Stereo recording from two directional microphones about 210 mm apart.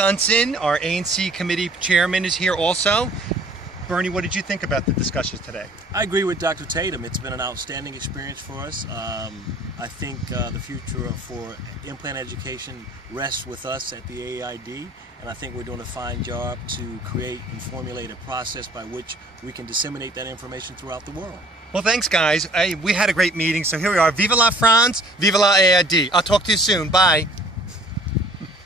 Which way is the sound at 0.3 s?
5° left (ahead or behind).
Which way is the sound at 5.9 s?
15° right (ahead or behind).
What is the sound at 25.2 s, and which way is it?
A man's voice, 20° left (ahead or behind).